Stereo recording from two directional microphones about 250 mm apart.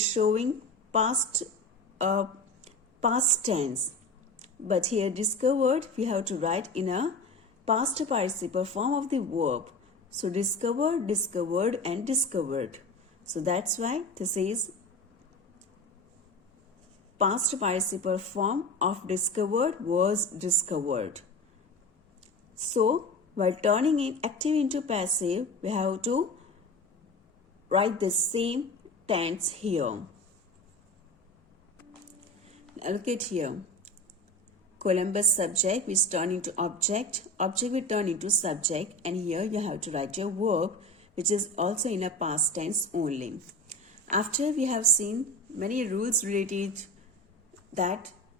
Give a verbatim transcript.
showing past uh, past tense, but here discovered we have to write in a past participle form of the verb. So discovered, discovered and discovered. So that's why this is past participle form of discovered was discovered. So while turning in active into passive, we have to write the same tense here. Now look at here. Columbus subject which turn into object, object will turn into subject, and here you have to write your verb which is also in a past tense only. After we have seen many rules related that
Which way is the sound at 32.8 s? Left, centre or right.
Right.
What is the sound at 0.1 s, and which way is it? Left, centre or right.
A woman's voice, right.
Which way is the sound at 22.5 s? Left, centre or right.
Right.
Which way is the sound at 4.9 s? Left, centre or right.
Right.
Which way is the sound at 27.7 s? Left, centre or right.
Right.